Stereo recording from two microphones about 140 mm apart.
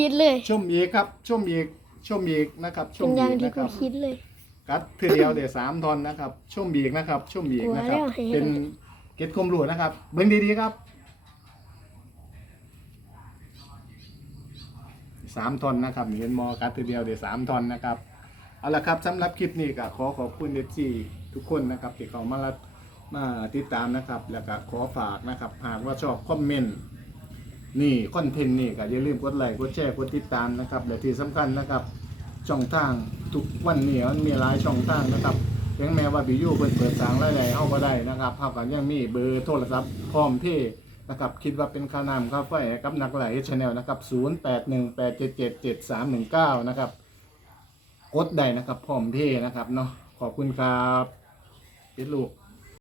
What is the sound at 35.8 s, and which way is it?
Speech, 30° left (ahead or behind).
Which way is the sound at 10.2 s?
20° left (ahead or behind).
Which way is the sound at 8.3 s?
35° left (ahead or behind).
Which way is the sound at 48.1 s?
35° left (ahead or behind).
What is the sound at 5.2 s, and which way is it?
Speech, 25° left (ahead or behind).